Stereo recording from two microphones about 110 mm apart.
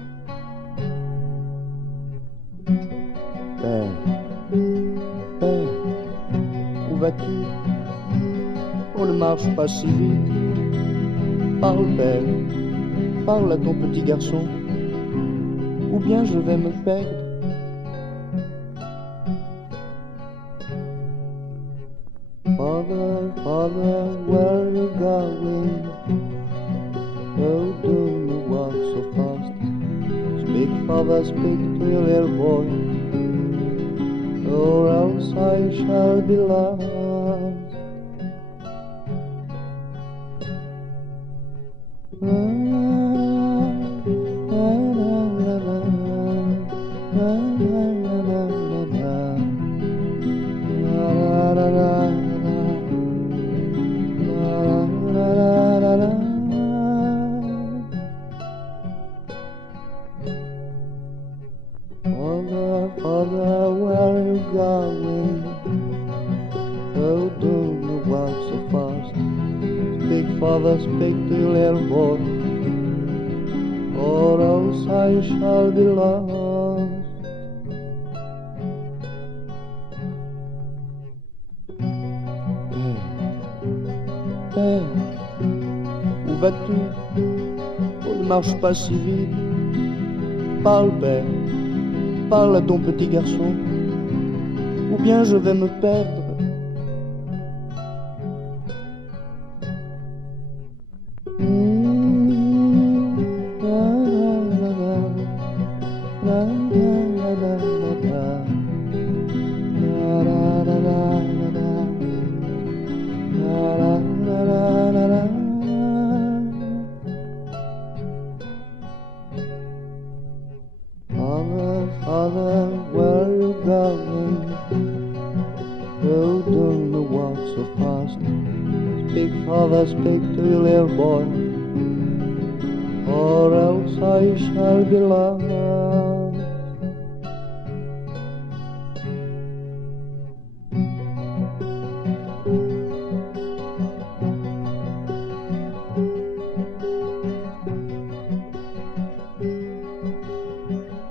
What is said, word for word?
Père, Père, où vas-tu? On ne marche pas si vite. Parle, Père, parle à ton petit garçon, ou bien je vais me perdre. Father, Father, where are you going? Oh, don't you walk so fast. Speak, Father, speak to your little boy, or else I shall be lost. Father, Father, where are you going? Oh, don't you walk so fast. Speak, Father, speak to your little boy, or else I shall be lost. Père, Père, où vas-tu? On ne marche pas si vite. Parle, Père, parle à ton petit garçon, ou bien je vais me perdre. Father, Father, where are you going? Oh, don't you walk so fast. Speak, Father, speak to your little boy, or else I shall be lost.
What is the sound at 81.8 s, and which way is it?
Music, 50° right (ahead or behind).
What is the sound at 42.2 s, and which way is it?
Music, 45° right (ahead or behind).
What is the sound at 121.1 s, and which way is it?
Music, 45° right (ahead or behind).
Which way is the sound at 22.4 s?
50° right (ahead or behind).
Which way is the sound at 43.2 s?
45° right (ahead or behind).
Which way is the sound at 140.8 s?
50° right (ahead or behind).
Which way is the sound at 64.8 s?
45° right (ahead or behind).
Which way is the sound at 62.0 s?
55° right (ahead or behind).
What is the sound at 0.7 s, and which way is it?
Music, 45° right (ahead or behind).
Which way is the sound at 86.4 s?
50° right (ahead or behind).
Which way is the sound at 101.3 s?
45° right (ahead or behind).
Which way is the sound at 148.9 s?
50° right (ahead or behind).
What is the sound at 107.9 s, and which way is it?
Music, 50° right (ahead or behind).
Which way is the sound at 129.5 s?
50° right (ahead or behind).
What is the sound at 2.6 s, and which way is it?
Music, 50° right (ahead or behind).